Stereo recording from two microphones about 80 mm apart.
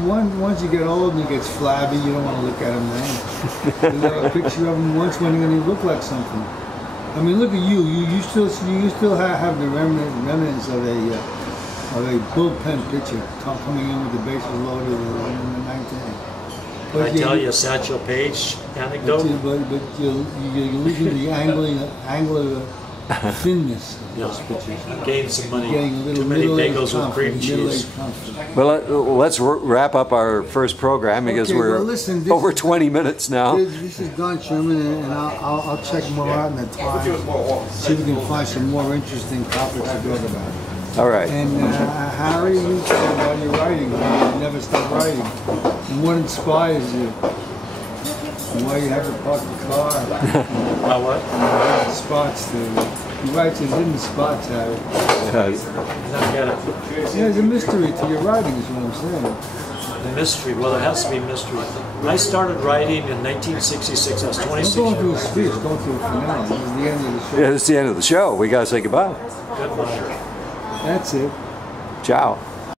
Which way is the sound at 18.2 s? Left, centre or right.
Centre.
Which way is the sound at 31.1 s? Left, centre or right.
Centre.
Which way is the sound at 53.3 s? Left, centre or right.
Centre.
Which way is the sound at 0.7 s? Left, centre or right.
Centre.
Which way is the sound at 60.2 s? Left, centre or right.
Centre.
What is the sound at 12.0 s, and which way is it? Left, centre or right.
Speech, centre.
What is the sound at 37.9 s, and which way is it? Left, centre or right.
Speech, centre.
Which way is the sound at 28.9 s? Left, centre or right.
Left.